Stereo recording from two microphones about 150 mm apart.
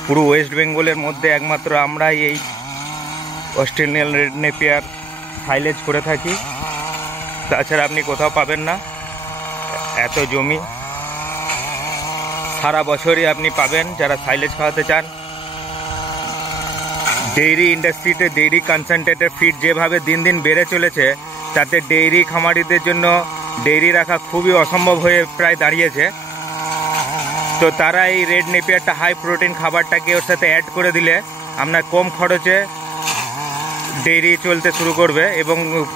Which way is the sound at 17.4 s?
5° left (ahead or behind).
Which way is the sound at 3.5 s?
Centre (ahead or behind).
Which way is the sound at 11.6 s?
20° left (ahead or behind).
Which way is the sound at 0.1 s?
5° left (ahead or behind).